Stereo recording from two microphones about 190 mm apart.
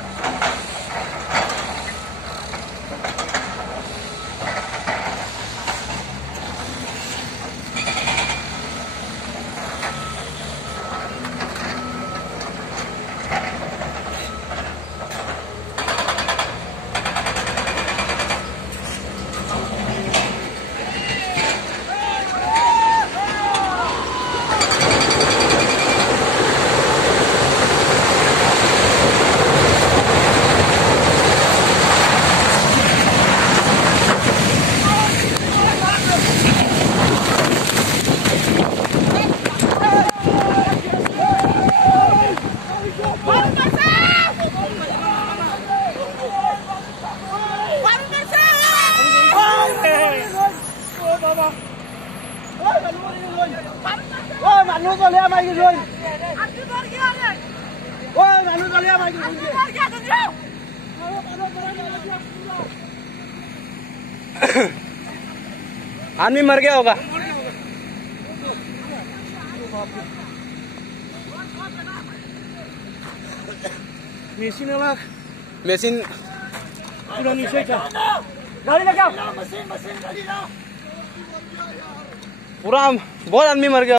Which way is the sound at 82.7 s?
5° right (ahead or behind).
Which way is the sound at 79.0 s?
10° left (ahead or behind).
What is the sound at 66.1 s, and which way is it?
A man's voice, 5° right (ahead or behind).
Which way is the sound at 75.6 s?
15° right (ahead or behind).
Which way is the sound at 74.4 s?
55° left (ahead or behind).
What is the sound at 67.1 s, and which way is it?
Vehicle, 55° left (ahead or behind).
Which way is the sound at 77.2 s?
45° left (ahead or behind).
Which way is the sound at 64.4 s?
Centre (ahead or behind).